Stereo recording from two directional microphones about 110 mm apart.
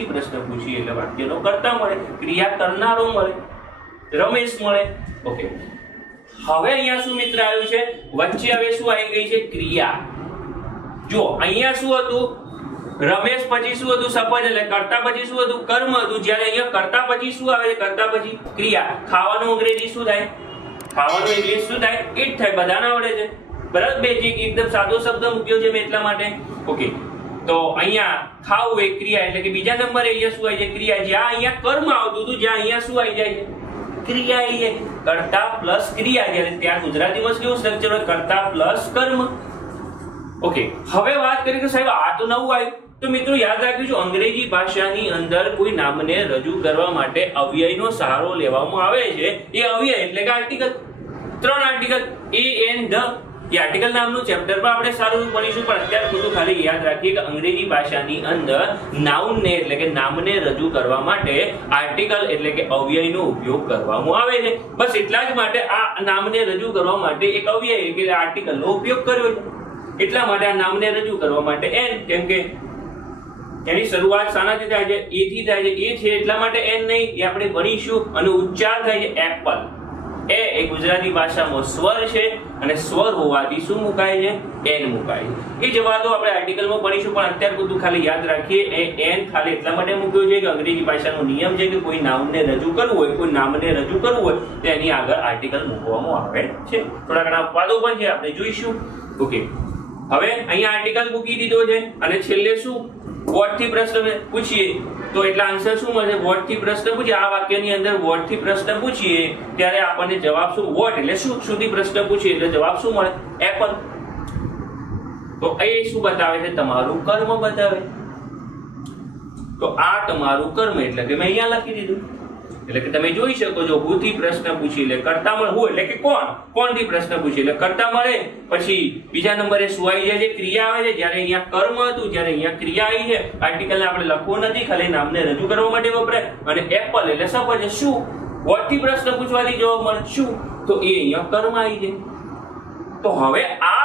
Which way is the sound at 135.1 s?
10° left (ahead or behind).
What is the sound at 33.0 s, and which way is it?
A man's voice, 15° left (ahead or behind).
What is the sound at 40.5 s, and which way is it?
A man's voice, 15° left (ahead or behind).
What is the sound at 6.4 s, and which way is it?
A man's voice, 15° left (ahead or behind).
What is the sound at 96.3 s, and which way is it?
A man's voice, 15° left (ahead or behind).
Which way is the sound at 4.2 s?
15° left (ahead or behind).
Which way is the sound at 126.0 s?
15° left (ahead or behind).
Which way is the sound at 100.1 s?
15° left (ahead or behind).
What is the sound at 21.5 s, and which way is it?
A man's voice, 15° left (ahead or behind).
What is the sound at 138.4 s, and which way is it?
A man's voice, 15° left (ahead or behind).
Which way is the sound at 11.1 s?
10° left (ahead or behind).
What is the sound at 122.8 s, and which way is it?
A man's voice, 5° left (ahead or behind).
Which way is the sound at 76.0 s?
10° left (ahead or behind).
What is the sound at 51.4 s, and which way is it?
A man's voice, 15° left (ahead or behind).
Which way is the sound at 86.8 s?
10° left (ahead or behind).